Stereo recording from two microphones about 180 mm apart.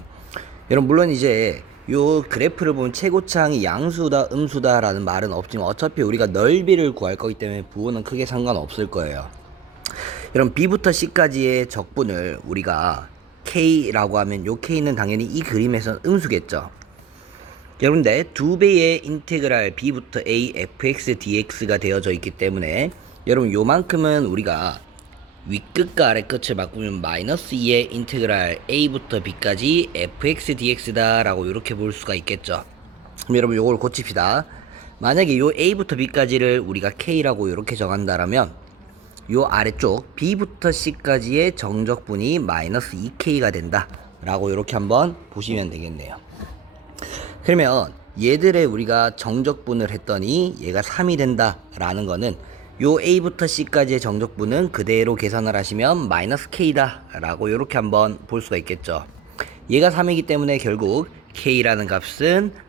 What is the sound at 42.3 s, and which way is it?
Speech, 40° right (ahead or behind).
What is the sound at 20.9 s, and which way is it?
Speech, 35° right (ahead or behind).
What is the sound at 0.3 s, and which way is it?
A man's voice, 40° right (ahead or behind).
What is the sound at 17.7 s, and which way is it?
Speech, 35° right (ahead or behind).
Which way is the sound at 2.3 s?
35° right (ahead or behind).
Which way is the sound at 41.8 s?
20° right (ahead or behind).